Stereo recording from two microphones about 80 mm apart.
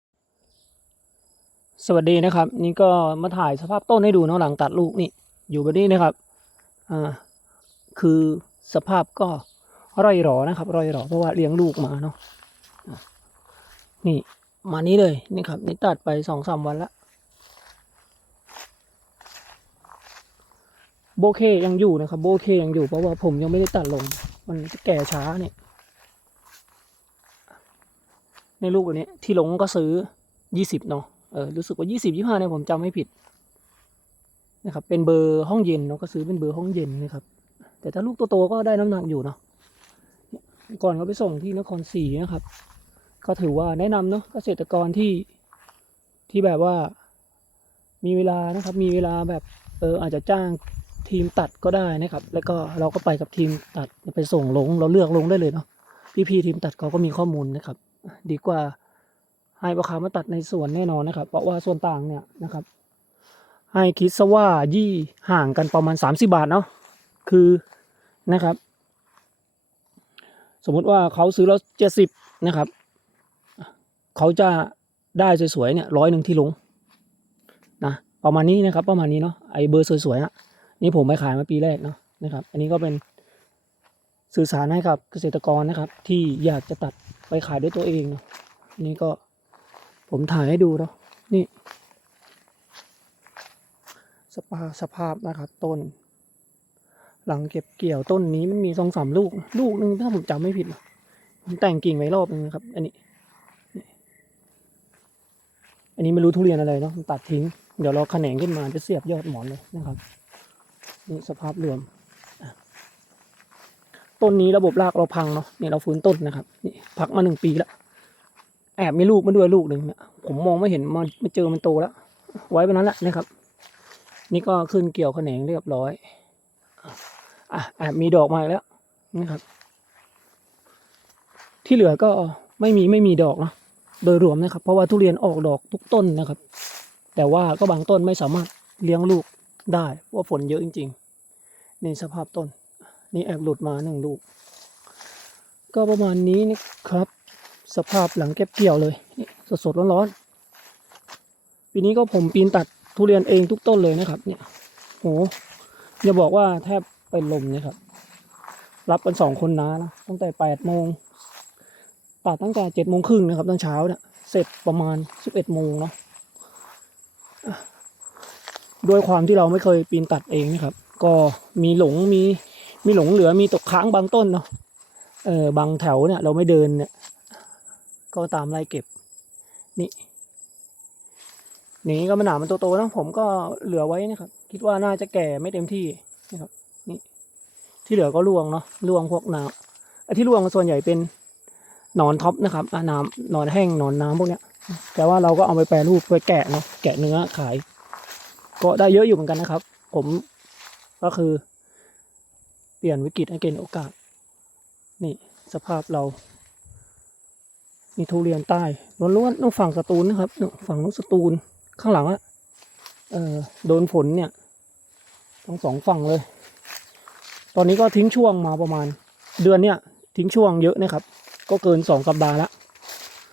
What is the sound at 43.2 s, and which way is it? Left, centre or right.
Speech, right.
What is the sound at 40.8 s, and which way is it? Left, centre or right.
A woman's voice, right.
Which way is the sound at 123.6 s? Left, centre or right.
Left.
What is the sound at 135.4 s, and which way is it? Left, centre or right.
Speech, right.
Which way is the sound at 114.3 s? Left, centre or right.
Right.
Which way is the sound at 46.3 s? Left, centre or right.
Right.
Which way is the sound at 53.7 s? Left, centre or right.
Right.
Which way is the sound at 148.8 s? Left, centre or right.
Right.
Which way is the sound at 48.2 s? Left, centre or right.
Right.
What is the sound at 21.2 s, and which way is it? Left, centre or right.
Speech, right.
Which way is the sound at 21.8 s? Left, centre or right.
Right.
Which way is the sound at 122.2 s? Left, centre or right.
Left.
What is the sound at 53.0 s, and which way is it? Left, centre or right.
Speech, right.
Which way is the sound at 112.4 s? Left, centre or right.
Right.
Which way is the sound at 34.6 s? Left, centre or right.
Centre.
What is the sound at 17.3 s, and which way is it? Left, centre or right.
Walk, left.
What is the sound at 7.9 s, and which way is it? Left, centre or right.
Speech, centre.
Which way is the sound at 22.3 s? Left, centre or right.
Right.